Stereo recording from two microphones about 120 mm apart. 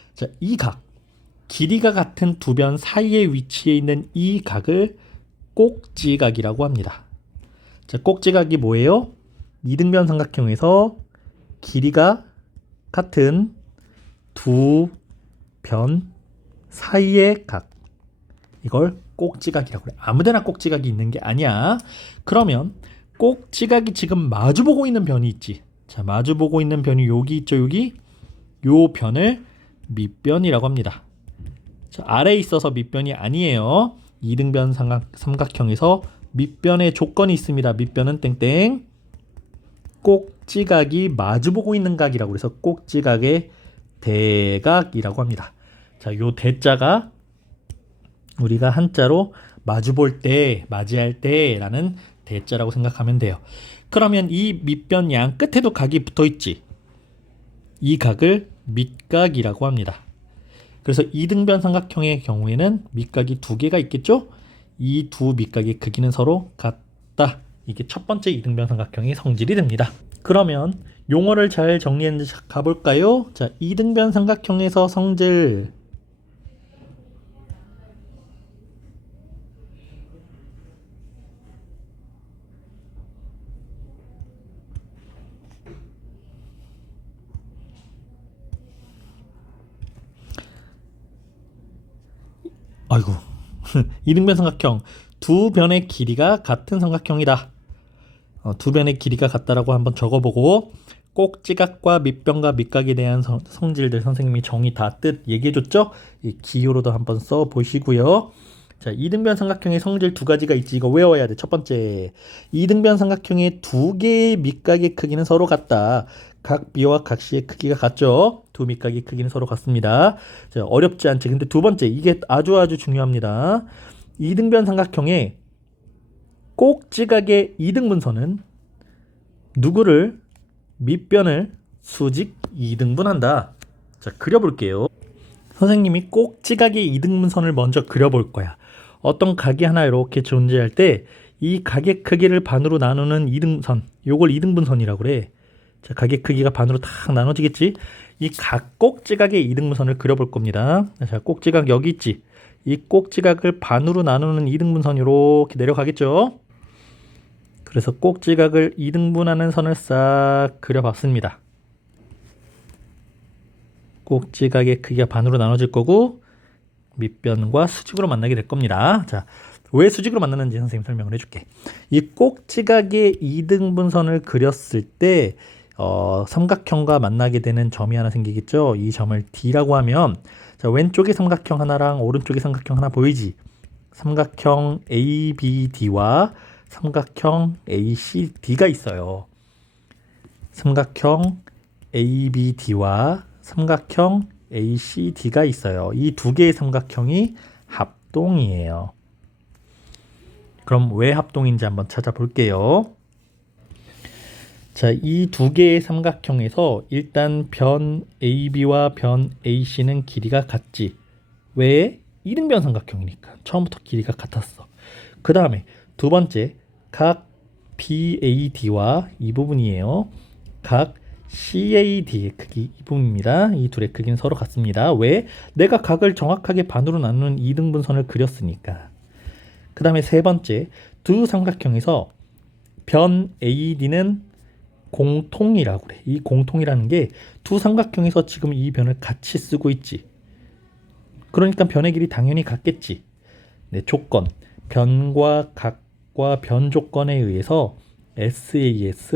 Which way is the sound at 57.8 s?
55° left (ahead or behind).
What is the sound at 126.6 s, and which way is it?
Speech, 15° left (ahead or behind).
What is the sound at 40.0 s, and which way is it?
Speech, 30° left (ahead or behind).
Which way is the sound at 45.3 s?
25° left (ahead or behind).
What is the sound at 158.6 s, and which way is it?
Speech, 15° left (ahead or behind).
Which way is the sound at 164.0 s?
10° left (ahead or behind).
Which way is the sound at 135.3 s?
25° left (ahead or behind).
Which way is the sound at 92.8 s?
35° left (ahead or behind).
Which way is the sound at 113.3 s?
30° left (ahead or behind).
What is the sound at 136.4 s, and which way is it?
Speech, 30° left (ahead or behind).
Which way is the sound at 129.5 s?
15° left (ahead or behind).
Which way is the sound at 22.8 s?
50° left (ahead or behind).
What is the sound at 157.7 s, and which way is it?
Speech, 15° left (ahead or behind).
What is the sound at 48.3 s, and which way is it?
Speech, 15° left (ahead or behind).